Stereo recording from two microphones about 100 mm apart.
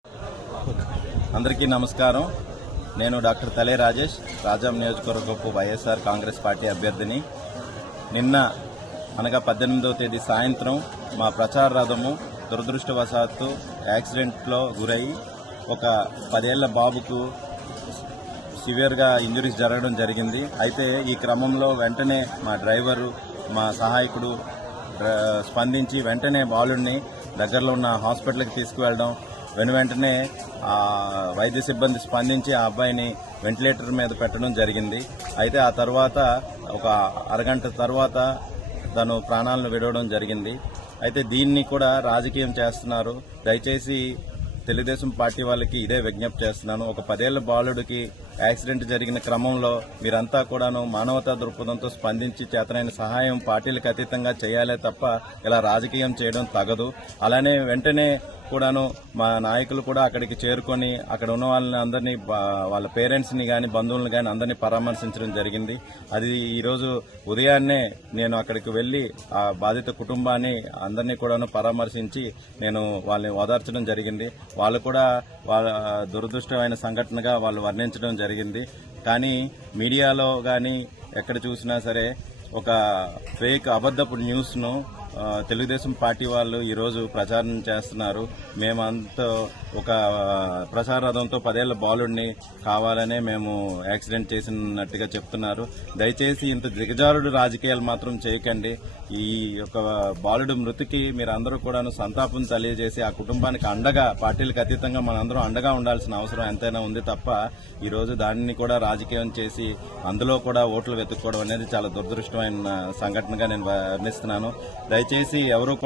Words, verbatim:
అందరికీ నమస్కారం. నేను డాక్టర్ తలే రాజేష్, రాజాం నియోజకవర్గపు వైఎస్ఆర్ కాంగ్రెస్ పార్టీ అభ్యర్థిని. నిన్న అనగా పద్దెనిమిదవ తేదీ సాయంత్రం మా ప్రచార రథము దురదృష్టవశాత్తు యాక్సిడెంట్లో గురై ఒక పదేళ్ల బాబుకు సివియర్గా ఇంజరీస్ జరగడం జరిగింది. అయితే ఈ క్రమంలో వెంటనే మా డ్రైవరు, మా సహాయకుడు స్పందించి వెంటనే బాలుడిని దగ్గరలో ఉన్న హాస్పిటల్కి తీసుకువెళ్ళడం, వెను వెంటనే వైద్య సిబ్బంది స్పందించి ఆ అబ్బాయిని వెంటిలేటర్ మీద పెట్టడం జరిగింది. అయితే ఆ తర్వాత ఒక అరగంట తర్వాత తను ప్రాణాలను విడవడం జరిగింది. అయితే దీన్ని కూడా రాజకీయం చేస్తున్నారు. దయచేసి తెలుగుదేశం పార్టీ వాళ్ళకి ఇదే విజ్ఞప్తి చేస్తున్నాను. ఒక పదేళ్ల బాలుడికి యాక్సిడెంట్ జరిగిన క్రమంలో మీరంతా కూడాను మానవతా దృక్పథంతో స్పందించి చేతనైన సహాయం పార్టీలకు అతీతంగా చేయాలే తప్ప ఇలా రాజకీయం చేయడం తగదు. అలానే వెంటనే కూడాను మా నాయకులు కూడా అక్కడికి చేరుకొని అక్కడ ఉన్న వాళ్ళని అందరినీ, వాళ్ళ పేరెంట్స్ని కానీ బంధువులను కానీ అందరినీ పరామర్శించడం జరిగింది. అది ఈరోజు ఉదయాన్నే నేను అక్కడికి వెళ్లి ఆ బాధిత కుటుంబాన్ని అందరినీ కూడాను పరామర్శించి నేను వాళ్ళని ఓదార్చడం జరిగింది. వాళ్ళు కూడా వాళ్ళ దురదృష్టమైన సంఘటనగా వాళ్ళు వర్ణించడం జరిగింది. కానీ మీడియాలో కానీ ఎక్కడ చూసినా సరే ఒక ఫేక్ అబద్ధపు న్యూస్ను తెలుగుదేశం పార్టీ వాళ్ళు ఈరోజు ప్రచారం చేస్తున్నారు. మేమంతా ఒక ప్రచార రథంతో పదేళ్ల బాలుడిని కావాలనే మేము యాక్సిడెంట్ చేసినట్టుగా చెప్తున్నారు. దయచేసి ఇంత దిగజారుడు రాజకీయాలు మాత్రం చేయకండి. ఈ యొక్క బాలుడు మృతికి మీరందరూ కూడా సంతాపం తెలియజేసి ఆ కుటుంబానికి అండగా, పార్టీలకు అతీతంగా మనందరం అండగా ఉండాల్సిన అవసరం ఎంతైనా ఉంది తప్ప ఈరోజు దానిని కూడా రాజకీయం చేసి అందులో కూడా ఓట్లు వెతుక్కోవడం అనేది చాలా దురదృష్టమైన సంఘటనగా నేను వర్ణిస్తున్నాను. దయచేసి ఎవరు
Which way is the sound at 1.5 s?
45° left (ahead or behind).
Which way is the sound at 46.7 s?
50° left (ahead or behind).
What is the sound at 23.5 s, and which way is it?
Speech, 40° left (ahead or behind).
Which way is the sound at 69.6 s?
55° left (ahead or behind).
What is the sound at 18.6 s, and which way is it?
A man's voice, 45° left (ahead or behind).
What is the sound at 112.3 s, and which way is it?
Speech, 55° left (ahead or behind).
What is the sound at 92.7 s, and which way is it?
Speech, 55° left (ahead or behind).